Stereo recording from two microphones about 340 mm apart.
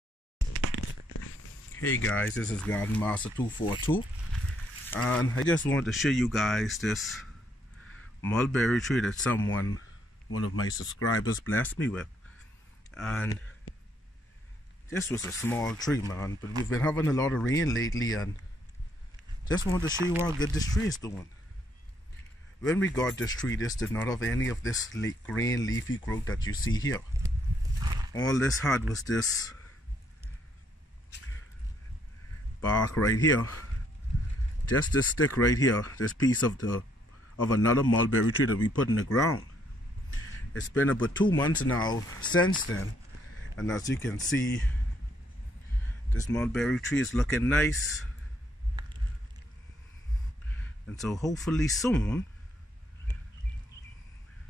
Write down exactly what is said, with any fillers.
Hey guys, this is Garden Master two forty-two, and I just wanted to show you guys this mulberry tree that someone, one of my subscribers, blessed me with. And this was a small tree, man, but we've been having a lot of rain lately, and just wanted to show you how good this tree is doing. When we got this tree, this did not have any of this green leafy growth that you see here. All this had was this bark right here, just this stick right here, this piece of the of another mulberry tree that we put in the ground. It's been about two months now since then, and as you can see, this mulberry tree is looking nice. And so hopefully soon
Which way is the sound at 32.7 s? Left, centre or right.
Left.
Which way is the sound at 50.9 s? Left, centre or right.
Centre.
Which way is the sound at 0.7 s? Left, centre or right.
Right.